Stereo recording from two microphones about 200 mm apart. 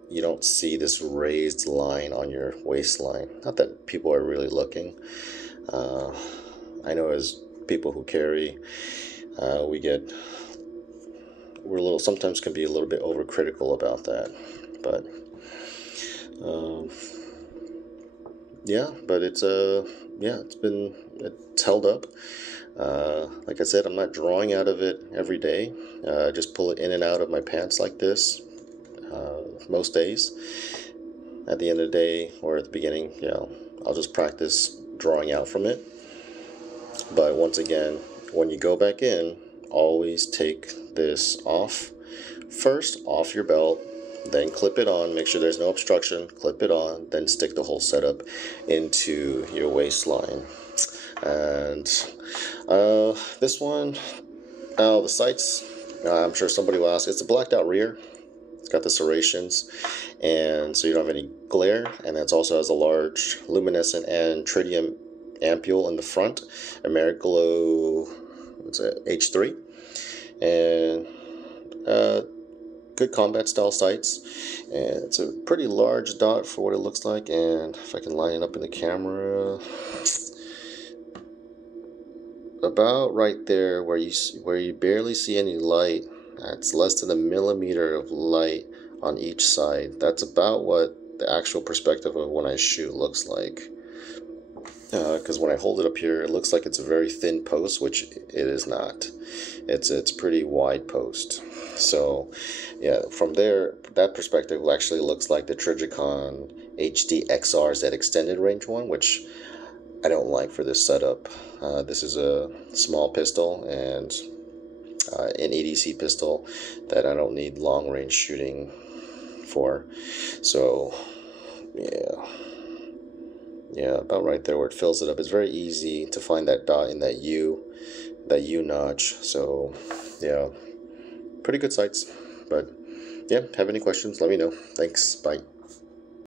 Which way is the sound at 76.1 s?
10° left (ahead or behind).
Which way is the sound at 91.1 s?
10° left (ahead or behind).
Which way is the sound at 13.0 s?
60° right (ahead or behind).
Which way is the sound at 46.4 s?
55° right (ahead or behind).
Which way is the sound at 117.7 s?
60° right (ahead or behind).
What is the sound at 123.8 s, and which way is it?
Speech, 10° left (ahead or behind).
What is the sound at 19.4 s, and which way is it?
Speech, 15° left (ahead or behind).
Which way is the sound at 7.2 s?
10° right (ahead or behind).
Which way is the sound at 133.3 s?
60° right (ahead or behind).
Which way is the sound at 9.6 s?
50° right (ahead or behind).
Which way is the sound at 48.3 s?
55° right (ahead or behind).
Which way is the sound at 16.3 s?
5° left (ahead or behind).